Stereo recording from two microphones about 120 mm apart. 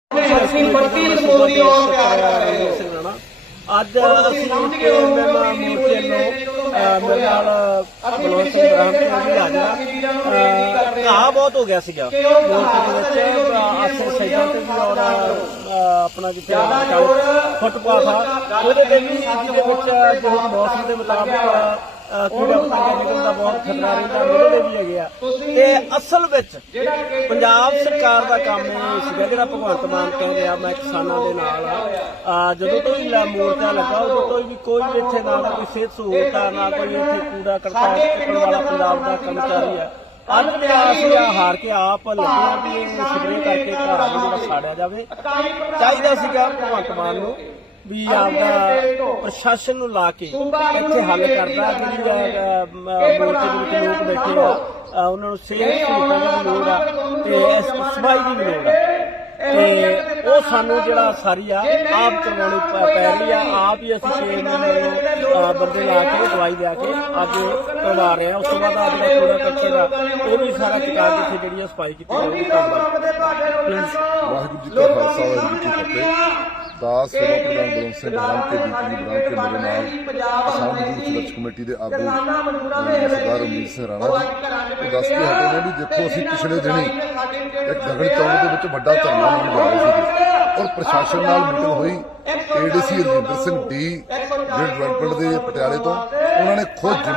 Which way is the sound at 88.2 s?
15° right (ahead or behind).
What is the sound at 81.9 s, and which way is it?
A man's voice, 20° right (ahead or behind).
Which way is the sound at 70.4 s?
50° right (ahead or behind).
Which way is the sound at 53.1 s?
15° right (ahead or behind).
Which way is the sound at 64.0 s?
65° right (ahead or behind).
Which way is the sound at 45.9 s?
90° right.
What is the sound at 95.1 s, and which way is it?
A man's voice, centre (ahead or behind).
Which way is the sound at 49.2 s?
40° right (ahead or behind).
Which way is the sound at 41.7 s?
35° right (ahead or behind).